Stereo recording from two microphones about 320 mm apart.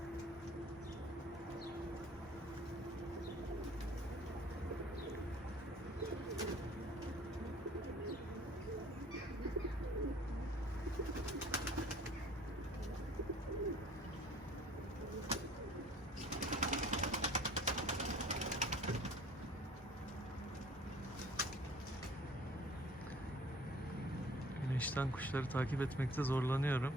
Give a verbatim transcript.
Güneşten kuşları takip etmekte zorlanıyorum.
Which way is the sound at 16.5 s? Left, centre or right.
Right.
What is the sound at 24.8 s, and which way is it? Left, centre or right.
Speech, centre.